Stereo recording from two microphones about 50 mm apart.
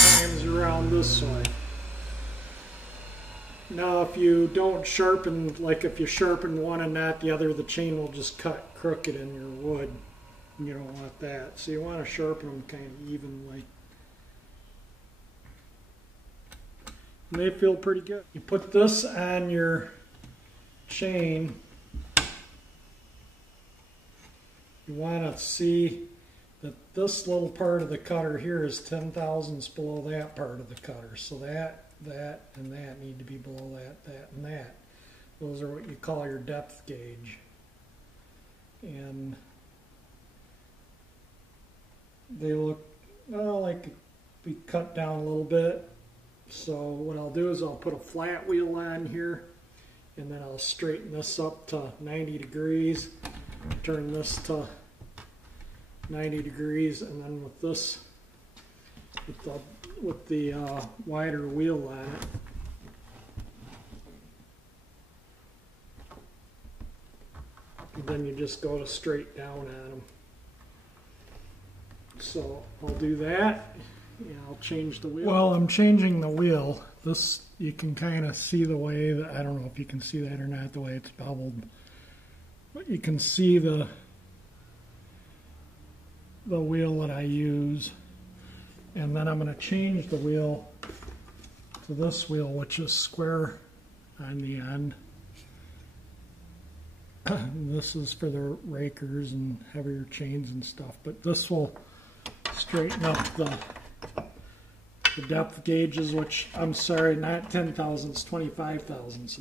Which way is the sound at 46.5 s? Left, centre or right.
Left.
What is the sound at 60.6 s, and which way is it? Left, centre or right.
Speech, right.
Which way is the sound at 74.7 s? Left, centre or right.
Left.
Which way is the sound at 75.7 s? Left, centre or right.
Left.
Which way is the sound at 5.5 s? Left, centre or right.
Left.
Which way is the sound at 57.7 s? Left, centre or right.
Left.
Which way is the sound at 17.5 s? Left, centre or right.
Left.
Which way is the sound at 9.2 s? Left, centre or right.
Centre.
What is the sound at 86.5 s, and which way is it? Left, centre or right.
Speech, left.